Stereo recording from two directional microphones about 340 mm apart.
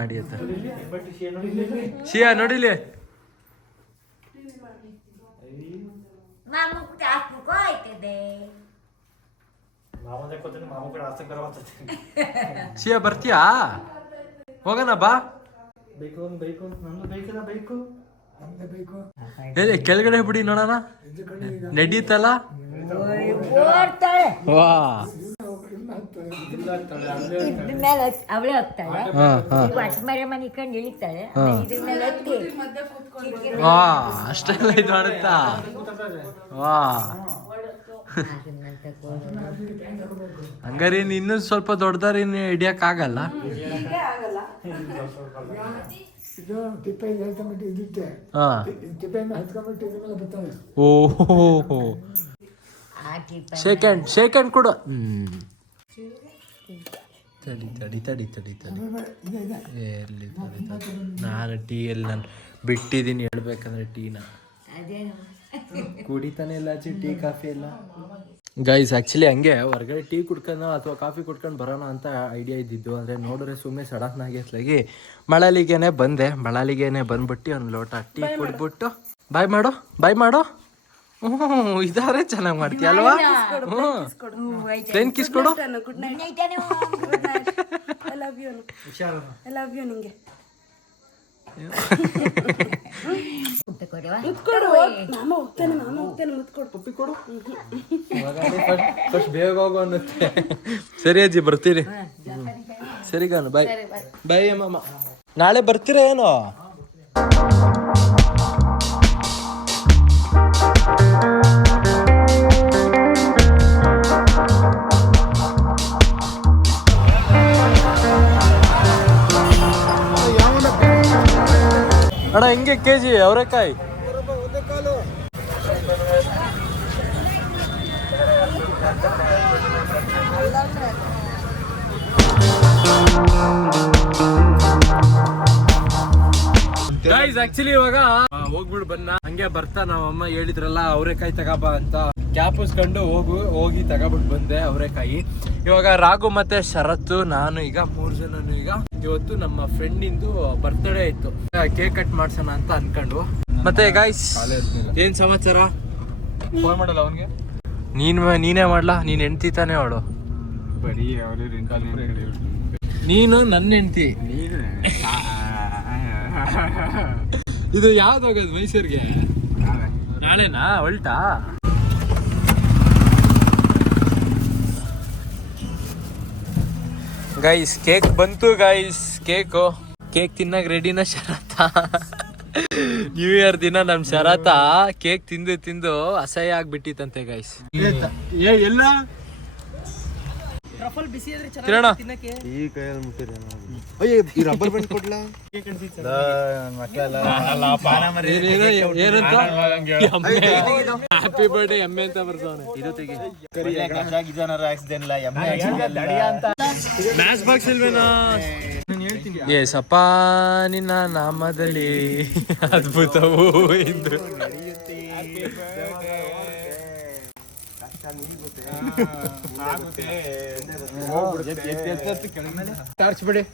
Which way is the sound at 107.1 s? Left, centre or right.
Centre.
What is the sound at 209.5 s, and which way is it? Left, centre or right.
Speech, centre.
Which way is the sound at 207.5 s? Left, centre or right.
Left.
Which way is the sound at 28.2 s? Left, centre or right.
Centre.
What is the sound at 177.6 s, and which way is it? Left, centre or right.
Speech, left.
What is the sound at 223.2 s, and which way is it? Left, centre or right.
Speech, right.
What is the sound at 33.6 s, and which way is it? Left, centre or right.
A man's voice, centre.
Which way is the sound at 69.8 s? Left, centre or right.
Centre.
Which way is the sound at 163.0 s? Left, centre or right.
Centre.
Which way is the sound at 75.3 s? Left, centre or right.
Centre.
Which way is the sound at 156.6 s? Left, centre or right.
Left.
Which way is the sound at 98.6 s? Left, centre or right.
Left.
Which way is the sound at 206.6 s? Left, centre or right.
Right.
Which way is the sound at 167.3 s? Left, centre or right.
Centre.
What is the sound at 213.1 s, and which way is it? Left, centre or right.
Speech, left.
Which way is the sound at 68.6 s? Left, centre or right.
Centre.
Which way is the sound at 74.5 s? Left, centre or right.
Left.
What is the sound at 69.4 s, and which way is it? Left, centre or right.
Speech, left.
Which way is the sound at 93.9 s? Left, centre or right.
Left.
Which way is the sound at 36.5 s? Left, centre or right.
Centre.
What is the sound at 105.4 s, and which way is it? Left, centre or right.
Speech, centre.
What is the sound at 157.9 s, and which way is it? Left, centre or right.
Speech, centre.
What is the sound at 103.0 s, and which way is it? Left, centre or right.
Speech, centre.